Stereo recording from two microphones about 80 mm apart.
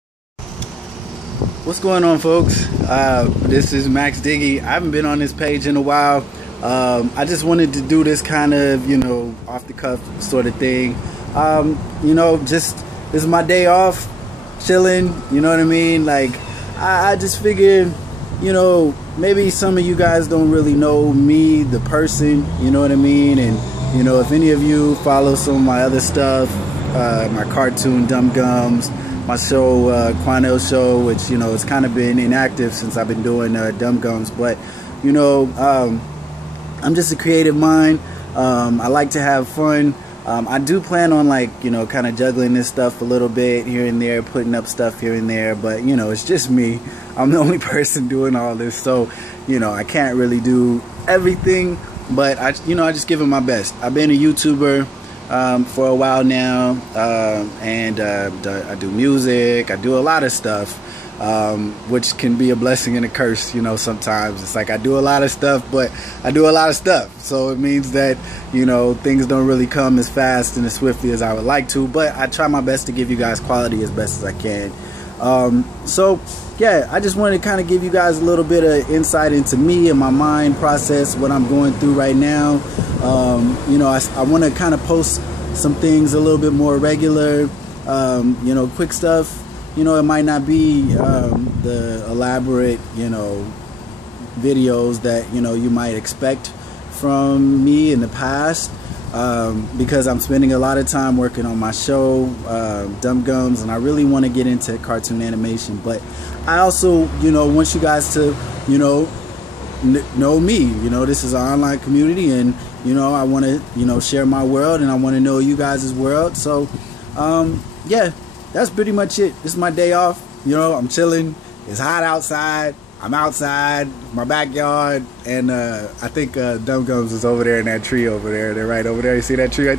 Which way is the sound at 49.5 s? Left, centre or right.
Left.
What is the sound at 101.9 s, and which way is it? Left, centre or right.
Speech, left.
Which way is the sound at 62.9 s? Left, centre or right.
Centre.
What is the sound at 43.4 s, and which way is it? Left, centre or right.
Speech, left.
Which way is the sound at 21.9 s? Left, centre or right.
Left.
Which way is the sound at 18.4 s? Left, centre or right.
Left.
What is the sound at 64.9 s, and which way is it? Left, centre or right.
Speech, left.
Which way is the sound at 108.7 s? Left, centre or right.
Left.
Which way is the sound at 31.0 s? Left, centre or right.
Left.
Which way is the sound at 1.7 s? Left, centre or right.
Centre.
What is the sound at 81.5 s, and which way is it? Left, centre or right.
Speech, left.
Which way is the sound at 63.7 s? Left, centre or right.
Left.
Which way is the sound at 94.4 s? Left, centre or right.
Left.